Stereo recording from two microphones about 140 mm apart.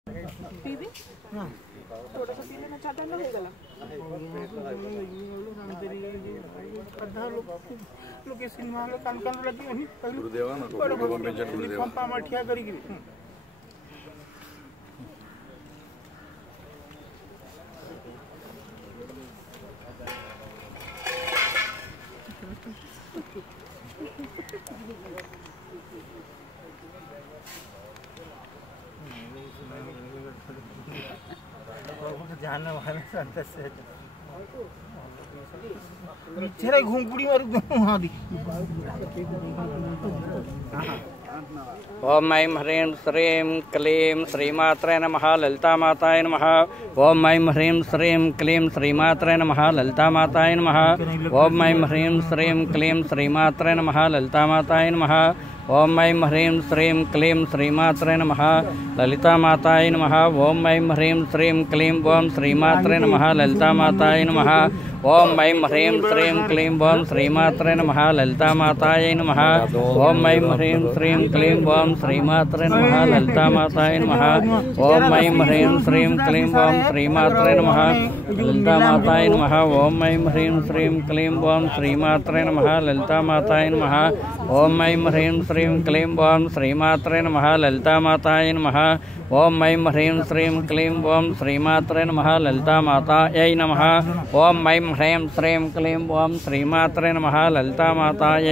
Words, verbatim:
PB हां थोड़ा सा पीने में चाहता ना हो गला अधा लोग लोग के सिनेमा में काम कर लगी नहीं गुरुदेवा ना को पेंशन गुरुदेवा पंपा मठिया करी की जाना वाला संत से चेहरा घुंगुड़ी मार हां दी ओम ऐं ह्रीं श्रीं क्लीं श्रीमात्रे नमः ललिता माताय नमः ओम ऐं ह्रीं श्रीं क्लीं श्रीमात्रे नमः ललिता माताय नमः ओम ऐं ह्रीं श्रीं क्लीं श्रीमात्रे नमः ललिता माताय नमः ओम ऐं ह्रीं श्रीं क्लीं श्रीमात्रे नमः ललिता माताय नमः ओम ऐं ह्रीं श्रीं क्लीं ओम श्रीमात्रे नमः ललिता माताय नमः ओम ऐं ह्रीं श्रीं क्लीं ओम श्रीमात्रे नमः ललिता माताय नमः ओम ऐं ह्रीं श्रीं क्लीं ओम श्रीमात्रे नमः ललिता माताय नमः ओम ऐं ह्रीं श्रीं क्लीं ओम श्रीमात्रे नमः ललिता माताय नमः ओम ऐं ह्रीं श्रीं क्लीं ओम श्रीमात्रे नमः ललिता माताय नमः ओम ऐं ह्रीं श्रीं क्लीं ओम श्रीमात्रे नमः ललिता माताय नमः ओम ऐं ह्रीं श्रीं क्लीं ओम श्रीमात्रे नमः ललिता माताय नमः ओम ऐं ह्रीं श्रीं क्लीं ओम श्रीमात्रे नमः ललिता माताय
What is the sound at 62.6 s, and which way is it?
Speech, 5° left (ahead or behind).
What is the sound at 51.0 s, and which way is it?
Speech, 20° left (ahead or behind).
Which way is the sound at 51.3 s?
10° left (ahead or behind).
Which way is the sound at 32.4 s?
25° left (ahead or behind).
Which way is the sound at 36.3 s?
25° left (ahead or behind).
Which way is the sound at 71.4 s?
10° left (ahead or behind).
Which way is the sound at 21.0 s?
20° right (ahead or behind).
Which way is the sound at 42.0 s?
10° left (ahead or behind).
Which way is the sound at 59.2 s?
5° left (ahead or behind).